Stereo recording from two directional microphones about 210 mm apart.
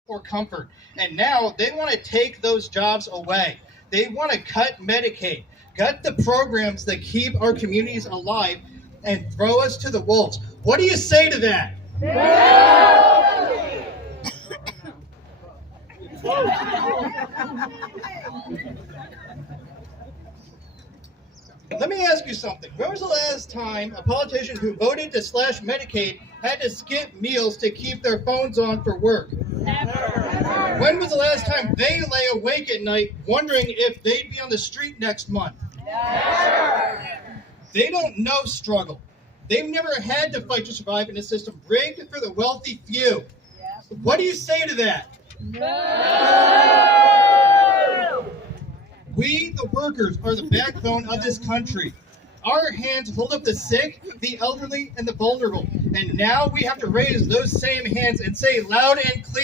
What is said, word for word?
or comfort. And now they want to take those jobs away. They want to cut Medicaid, cut the programs that keep our communities alive, and throw us to the wolves. What do you say to that? Let me ask you something. When was the last time a politician who voted to slash Medicaid had to skip meals to keep their phones on for work? Never. When was the last time they lay awake at night wondering if they'd be on the street next month? Never. They don't know struggle. They've never had to fight to survive in a system rigged for the wealthy few. Yes. What do you say to that? No! We, the workers, are the backbone of this country. Our hands hold up the sick, the elderly, and the vulnerable. And now we have to raise those same hands and say loud and clear,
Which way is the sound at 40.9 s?
5° left (ahead or behind).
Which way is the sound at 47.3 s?
15° left (ahead or behind).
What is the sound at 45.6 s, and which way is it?
Speech, 55° right (ahead or behind).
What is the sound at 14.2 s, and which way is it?
Cough, 25° left (ahead or behind).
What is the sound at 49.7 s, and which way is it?
Speech, 15° left (ahead or behind).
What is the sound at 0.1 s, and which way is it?
Speech, 15° left (ahead or behind).